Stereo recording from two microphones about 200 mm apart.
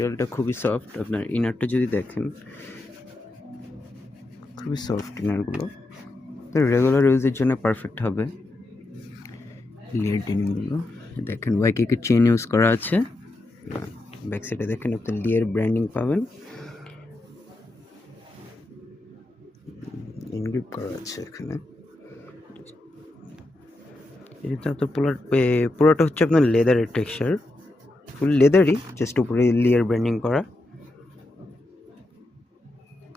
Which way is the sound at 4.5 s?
20° left (ahead or behind).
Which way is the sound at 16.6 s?
Centre (ahead or behind).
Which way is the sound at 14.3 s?
10° left (ahead or behind).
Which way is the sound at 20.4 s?
15° left (ahead or behind).